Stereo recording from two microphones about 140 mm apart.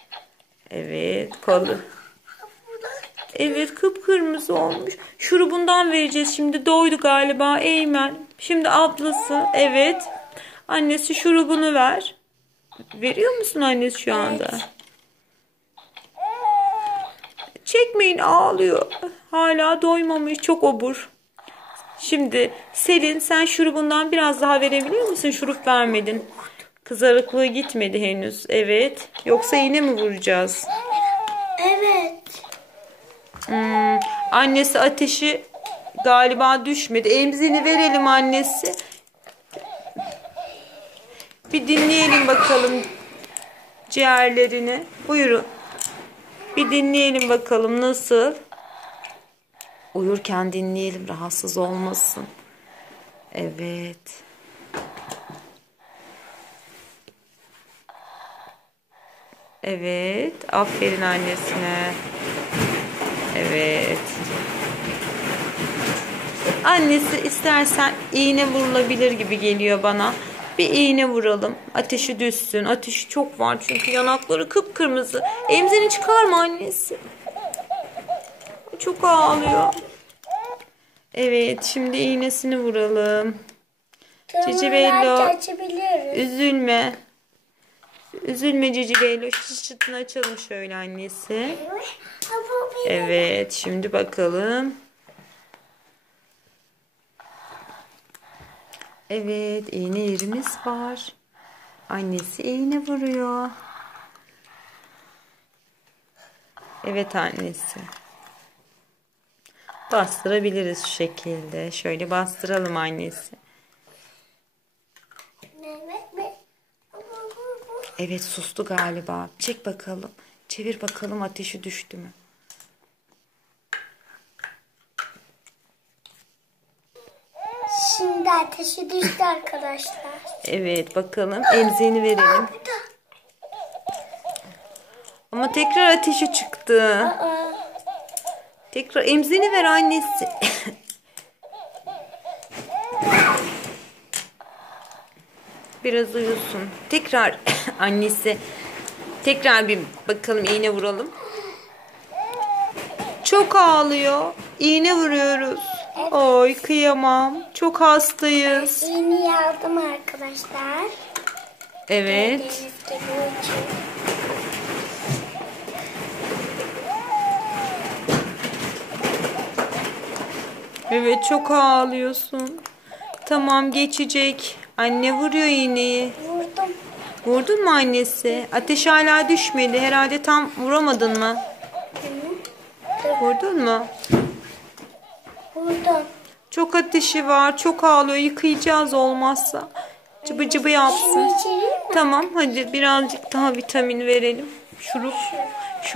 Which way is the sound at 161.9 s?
5° right (ahead or behind).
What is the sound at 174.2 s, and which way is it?
A woman's voice, centre (ahead or behind).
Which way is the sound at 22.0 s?
10° left (ahead or behind).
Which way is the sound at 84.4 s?
Centre (ahead or behind).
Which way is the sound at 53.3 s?
5° left (ahead or behind).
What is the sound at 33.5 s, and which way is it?
Speech, centre (ahead or behind).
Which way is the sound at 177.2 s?
5° left (ahead or behind).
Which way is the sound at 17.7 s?
10° left (ahead or behind).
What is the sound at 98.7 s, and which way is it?
Speech, 5° right (ahead or behind).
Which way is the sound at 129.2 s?
10° right (ahead or behind).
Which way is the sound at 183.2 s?
Centre (ahead or behind).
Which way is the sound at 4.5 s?
15° right (ahead or behind).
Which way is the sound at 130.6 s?
5° left (ahead or behind).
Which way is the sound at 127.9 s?
15° right (ahead or behind).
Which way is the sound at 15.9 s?
10° right (ahead or behind).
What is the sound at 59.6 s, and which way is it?
Speech, centre (ahead or behind).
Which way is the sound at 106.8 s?
5° right (ahead or behind).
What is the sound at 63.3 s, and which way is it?
Speech, 5° right (ahead or behind).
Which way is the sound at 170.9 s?
5° right (ahead or behind).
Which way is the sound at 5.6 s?
5° left (ahead or behind).